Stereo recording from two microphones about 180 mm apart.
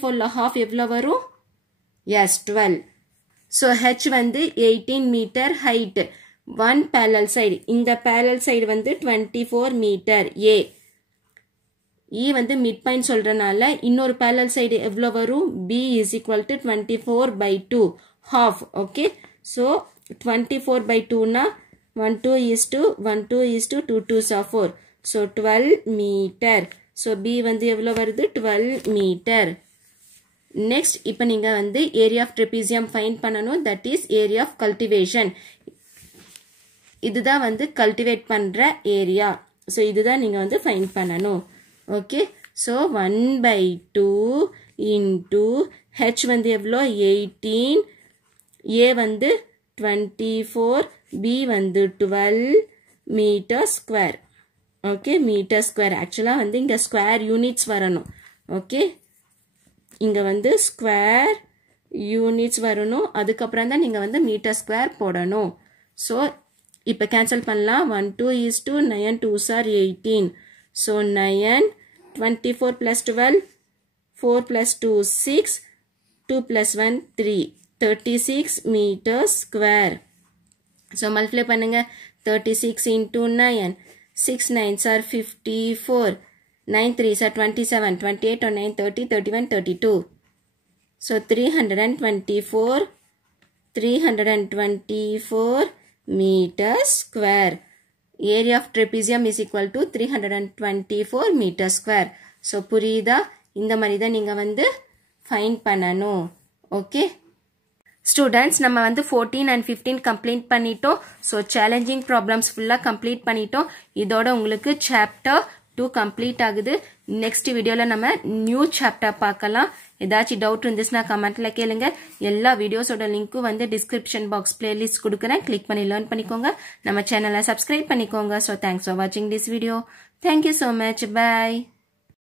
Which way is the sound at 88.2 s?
25° right (ahead or behind).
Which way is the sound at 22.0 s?
35° right (ahead or behind).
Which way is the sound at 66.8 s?
25° right (ahead or behind).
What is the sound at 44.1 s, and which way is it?
Speech, 25° right (ahead or behind).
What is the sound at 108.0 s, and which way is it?
Speech, 10° right (ahead or behind).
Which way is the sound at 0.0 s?
30° right (ahead or behind).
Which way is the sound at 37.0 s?
20° right (ahead or behind).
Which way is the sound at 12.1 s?
25° right (ahead or behind).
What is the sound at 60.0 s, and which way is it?
Speech, 35° right (ahead or behind).